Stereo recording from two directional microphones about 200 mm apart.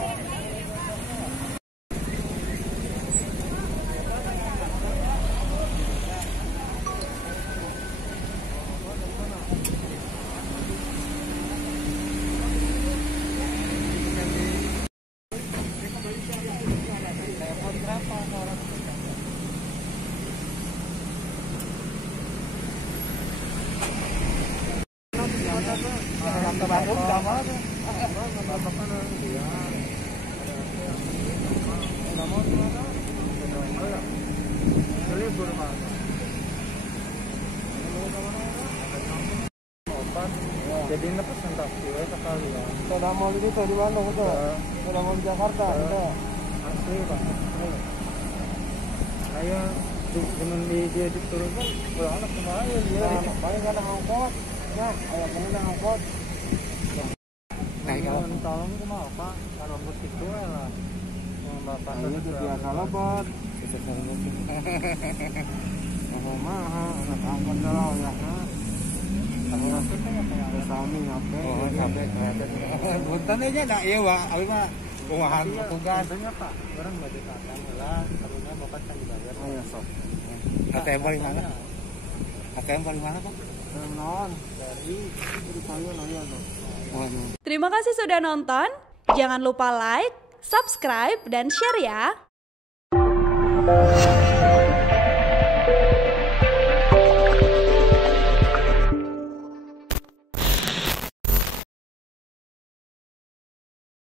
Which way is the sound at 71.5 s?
40° left (ahead or behind).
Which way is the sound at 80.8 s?
50° left (ahead or behind).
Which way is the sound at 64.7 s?
45° left (ahead or behind).